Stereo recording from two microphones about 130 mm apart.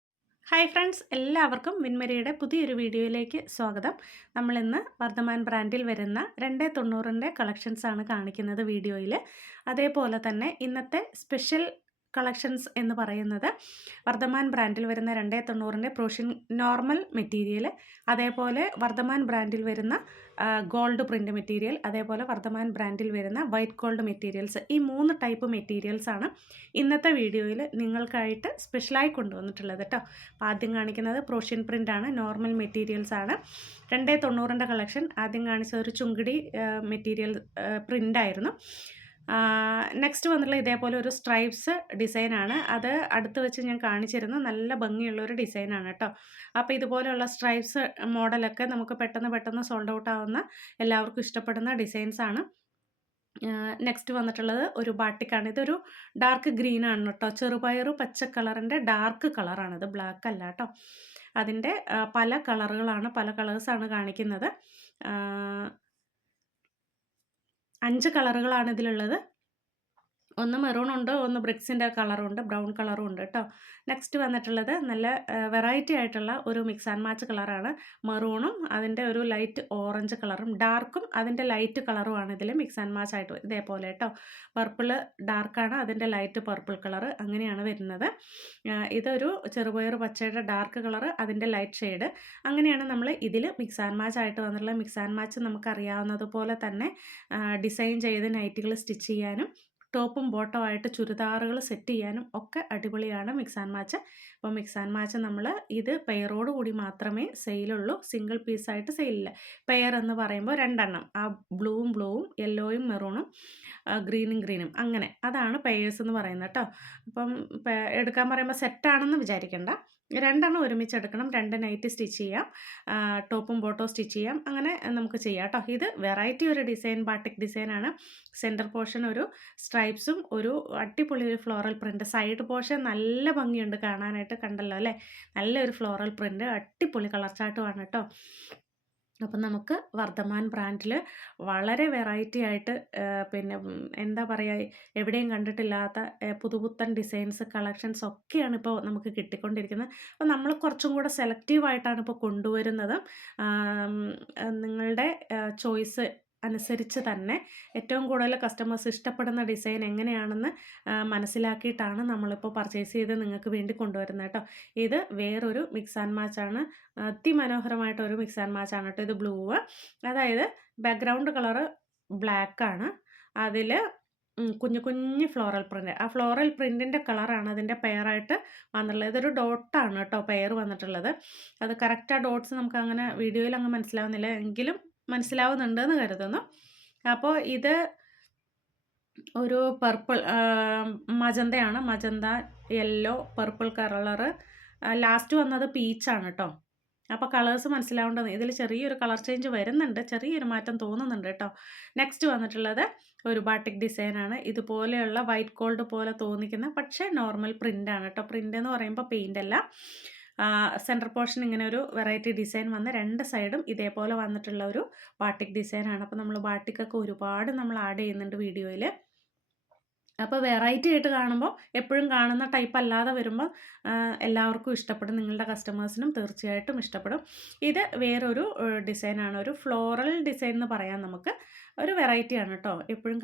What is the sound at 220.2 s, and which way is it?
Speech, 15° right (ahead or behind).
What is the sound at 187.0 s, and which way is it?
Speech, 15° right (ahead or behind).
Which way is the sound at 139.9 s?
15° right (ahead or behind).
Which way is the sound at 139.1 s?
10° right (ahead or behind).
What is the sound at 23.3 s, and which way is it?
Speech, 15° right (ahead or behind).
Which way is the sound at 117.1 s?
15° right (ahead or behind).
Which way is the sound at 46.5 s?
15° right (ahead or behind).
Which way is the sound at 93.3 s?
15° right (ahead or behind).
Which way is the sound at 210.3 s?
15° right (ahead or behind).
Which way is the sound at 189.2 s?
15° right (ahead or behind).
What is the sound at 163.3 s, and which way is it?
Speech, 15° right (ahead or behind).